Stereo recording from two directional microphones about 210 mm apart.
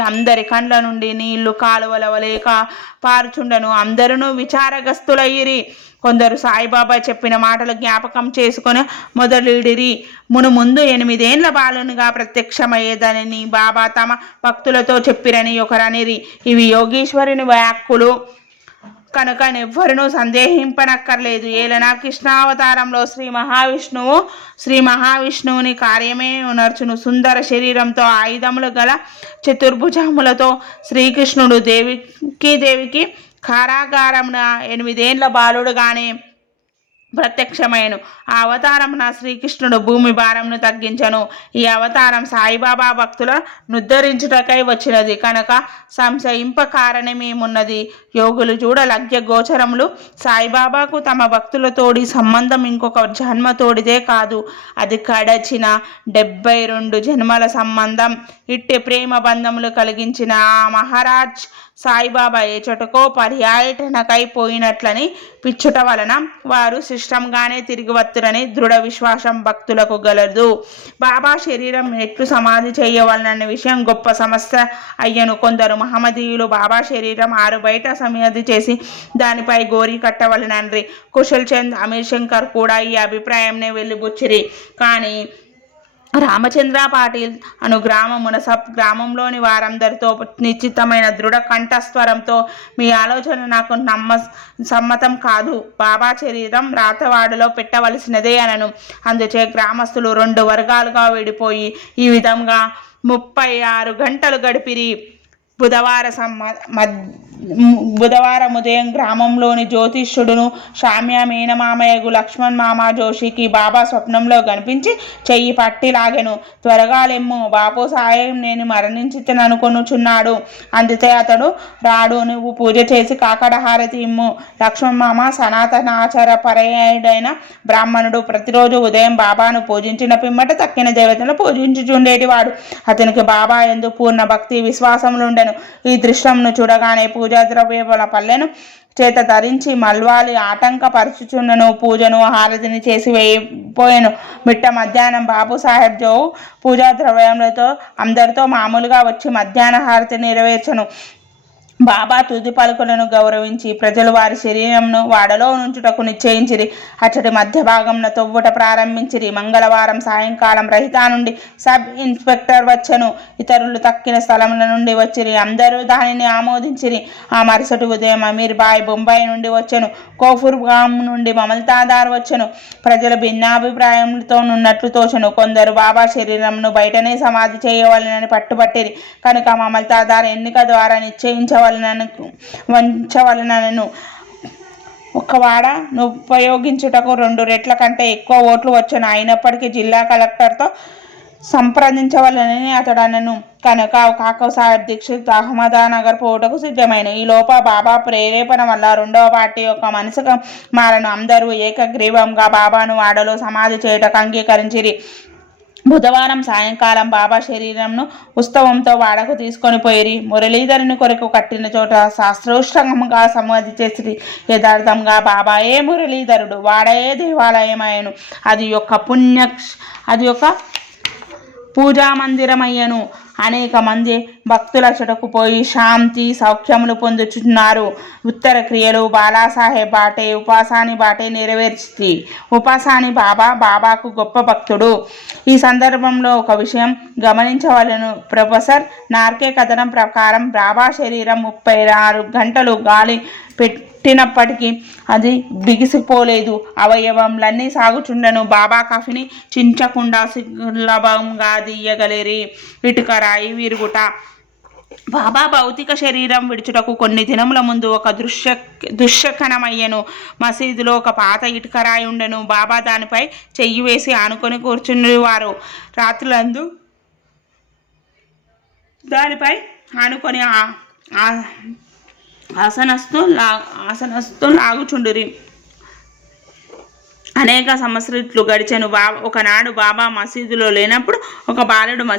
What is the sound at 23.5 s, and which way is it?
Speech, 5° left (ahead or behind).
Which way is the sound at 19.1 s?
45° left (ahead or behind).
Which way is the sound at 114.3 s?
30° left (ahead or behind).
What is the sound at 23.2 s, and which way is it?
Speech, 10° left (ahead or behind).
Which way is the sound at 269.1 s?
30° left (ahead or behind).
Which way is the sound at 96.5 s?
40° left (ahead or behind).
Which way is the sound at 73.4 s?
45° left (ahead or behind).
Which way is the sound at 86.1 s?
45° left (ahead or behind).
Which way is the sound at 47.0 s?
40° left (ahead or behind).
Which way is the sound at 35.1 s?
15° left (ahead or behind).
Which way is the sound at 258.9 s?
45° left (ahead or behind).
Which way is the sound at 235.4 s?
15° left (ahead or behind).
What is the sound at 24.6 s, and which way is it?
A woman's voice, 35° left (ahead or behind).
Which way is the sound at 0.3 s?
45° left (ahead or behind).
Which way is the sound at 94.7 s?
45° left (ahead or behind).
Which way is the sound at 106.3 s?
20° left (ahead or behind).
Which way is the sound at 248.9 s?
25° left (ahead or behind).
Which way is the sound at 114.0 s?
15° left (ahead or behind).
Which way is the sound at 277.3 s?
10° left (ahead or behind).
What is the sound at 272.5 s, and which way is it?
Speech, 35° left (ahead or behind).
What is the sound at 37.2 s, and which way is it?
A woman's voice, 40° left (ahead or behind).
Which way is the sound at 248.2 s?
5° right (ahead or behind).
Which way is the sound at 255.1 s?
40° left (ahead or behind).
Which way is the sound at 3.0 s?
40° left (ahead or behind).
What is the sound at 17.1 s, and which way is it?
Speech, 5° left (ahead or behind).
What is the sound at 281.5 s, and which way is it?
Speech, centre (ahead or behind).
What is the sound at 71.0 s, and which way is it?
A woman's voice, 45° left (ahead or behind).